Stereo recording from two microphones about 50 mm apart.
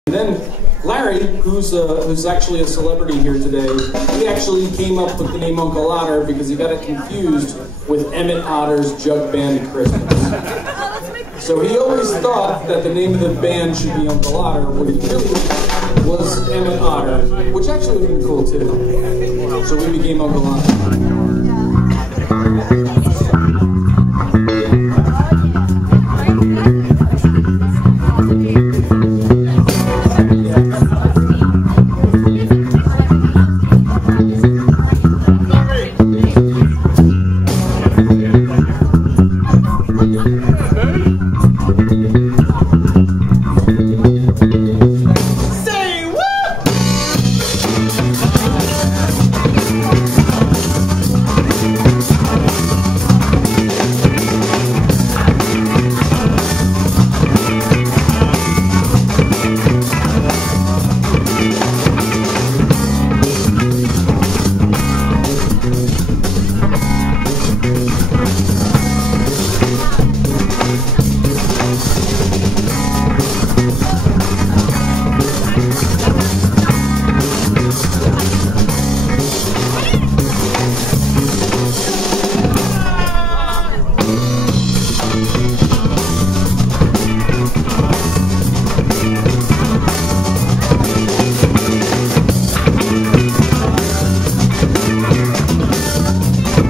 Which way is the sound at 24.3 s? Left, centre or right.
Centre.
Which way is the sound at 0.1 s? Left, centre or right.
Centre.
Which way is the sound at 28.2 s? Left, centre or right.
Left.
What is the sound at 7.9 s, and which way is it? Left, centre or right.
Speech, centre.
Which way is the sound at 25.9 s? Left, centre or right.
Left.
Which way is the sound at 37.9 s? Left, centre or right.
Centre.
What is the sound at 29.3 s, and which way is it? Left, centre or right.
Music, centre.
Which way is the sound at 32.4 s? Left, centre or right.
Left.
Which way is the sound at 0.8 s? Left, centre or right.
Centre.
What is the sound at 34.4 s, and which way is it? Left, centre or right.
Music, centre.